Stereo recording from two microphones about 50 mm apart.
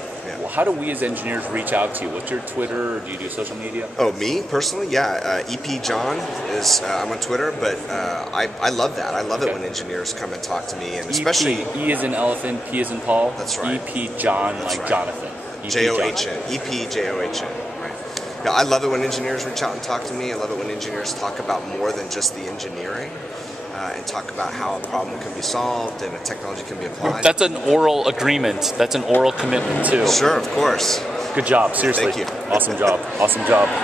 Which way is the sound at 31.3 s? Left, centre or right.
Right.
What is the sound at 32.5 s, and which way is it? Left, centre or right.
A man's voice, right.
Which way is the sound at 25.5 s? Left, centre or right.
Centre.